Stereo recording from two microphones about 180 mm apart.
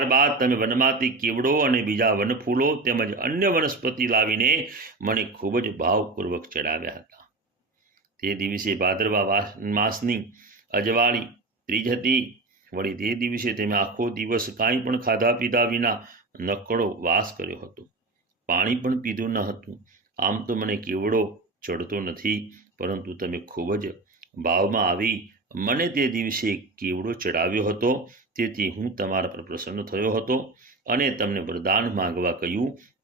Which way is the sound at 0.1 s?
55° right (ahead or behind).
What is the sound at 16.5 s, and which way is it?
Speech, 55° right (ahead or behind).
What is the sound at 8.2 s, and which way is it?
Speech, 55° right (ahead or behind).